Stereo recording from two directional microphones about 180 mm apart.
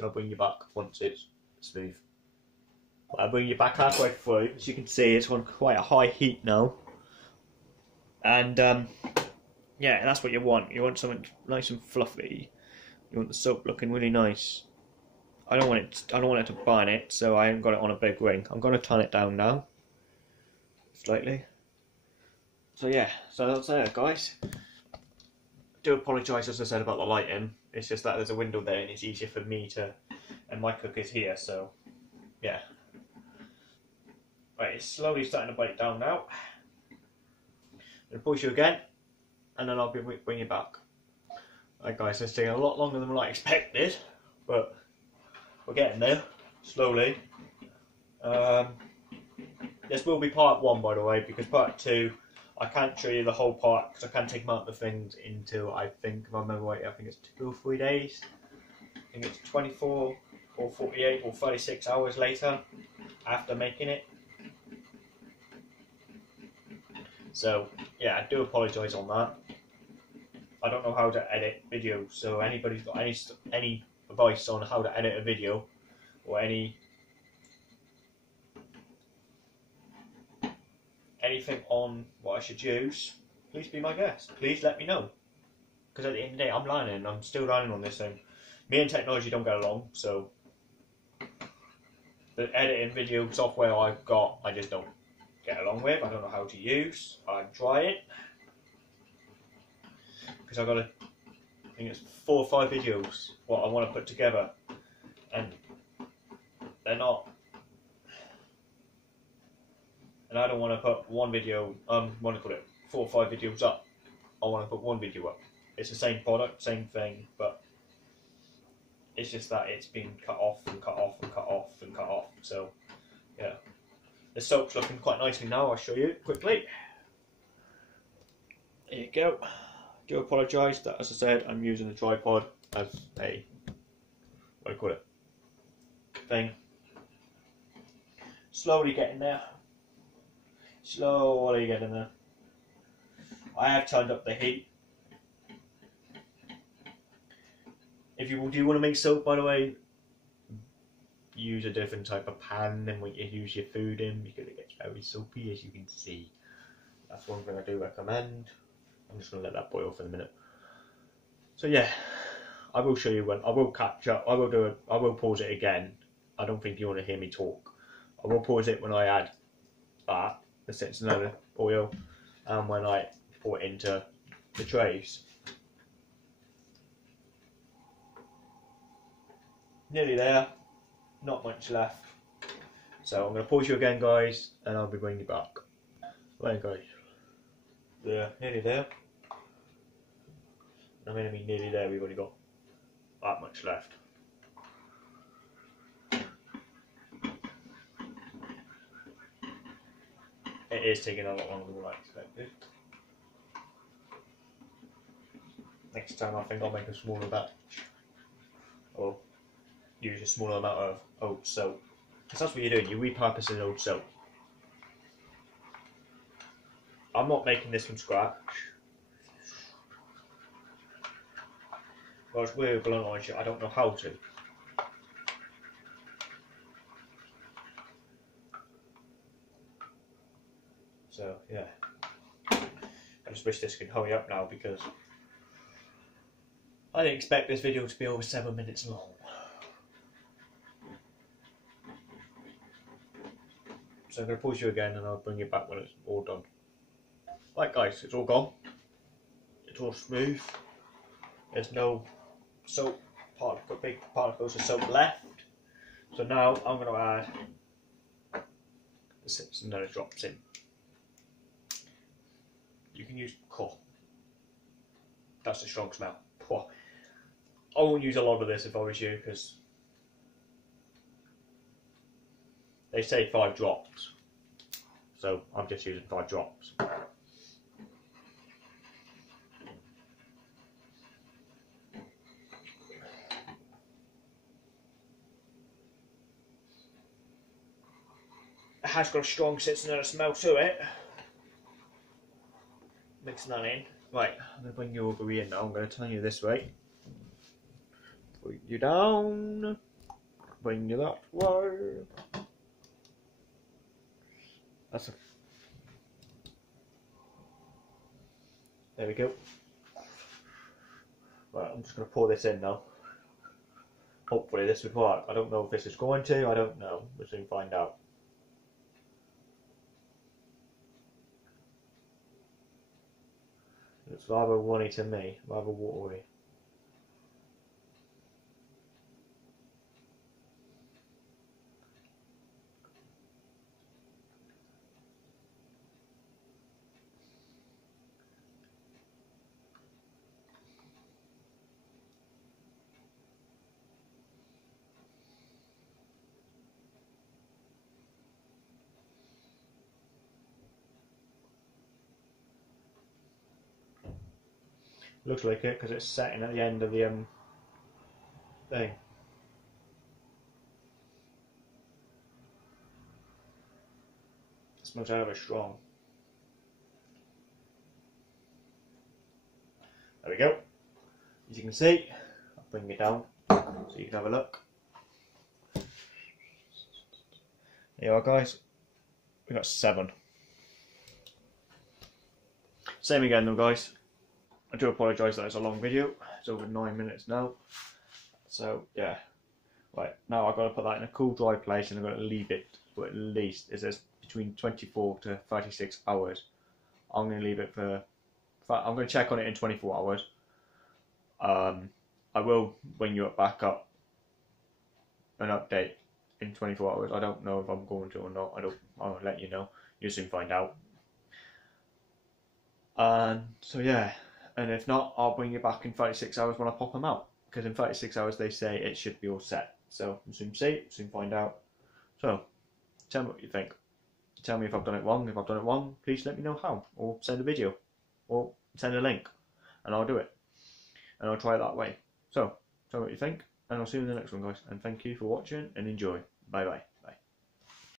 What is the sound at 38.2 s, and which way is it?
Speech, 10° left (ahead or behind).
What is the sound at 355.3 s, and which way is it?
Speech, 30° left (ahead or behind).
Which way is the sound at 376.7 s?
40° left (ahead or behind).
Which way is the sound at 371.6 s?
20° left (ahead or behind).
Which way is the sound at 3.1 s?
30° right (ahead or behind).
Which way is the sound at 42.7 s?
10° left (ahead or behind).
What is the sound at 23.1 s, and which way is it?
Speech, 35° right (ahead or behind).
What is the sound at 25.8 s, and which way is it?
Speech, 5° right (ahead or behind).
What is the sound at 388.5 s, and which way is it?
Speech, 15° right (ahead or behind).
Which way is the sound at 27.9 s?
Centre (ahead or behind).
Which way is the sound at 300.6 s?
10° left (ahead or behind).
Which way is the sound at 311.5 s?
20° left (ahead or behind).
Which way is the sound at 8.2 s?
50° right (ahead or behind).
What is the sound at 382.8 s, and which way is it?
Speech, 5° right (ahead or behind).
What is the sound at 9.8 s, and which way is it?
Speech, 50° right (ahead or behind).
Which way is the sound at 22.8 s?
40° right (ahead or behind).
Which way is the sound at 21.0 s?
50° right (ahead or behind).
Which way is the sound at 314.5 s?
20° left (ahead or behind).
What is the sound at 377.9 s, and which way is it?
Speech, 45° left (ahead or behind).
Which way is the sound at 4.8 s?
50° right (ahead or behind).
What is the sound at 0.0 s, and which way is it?
Speech, 25° right (ahead or behind).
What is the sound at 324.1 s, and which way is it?
Speech, 25° left (ahead or behind).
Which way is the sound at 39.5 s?
10° right (ahead or behind).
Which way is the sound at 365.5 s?
35° left (ahead or behind).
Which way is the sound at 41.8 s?
10° right (ahead or behind).